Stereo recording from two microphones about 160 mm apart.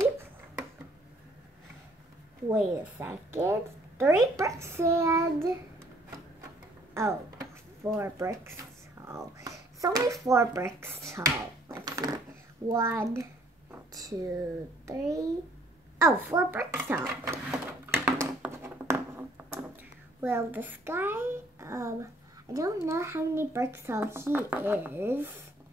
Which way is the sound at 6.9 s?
15° right (ahead or behind).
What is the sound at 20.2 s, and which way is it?
A child's voice, 15° right (ahead or behind).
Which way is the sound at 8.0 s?
15° right (ahead or behind).